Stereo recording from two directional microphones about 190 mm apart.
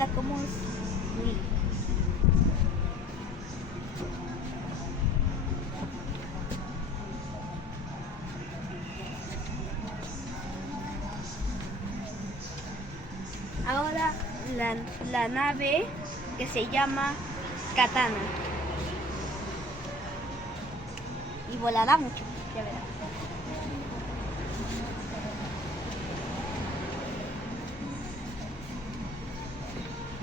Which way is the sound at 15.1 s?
5° left (ahead or behind).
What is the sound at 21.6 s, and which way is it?
A woman's voice, 15° left (ahead or behind).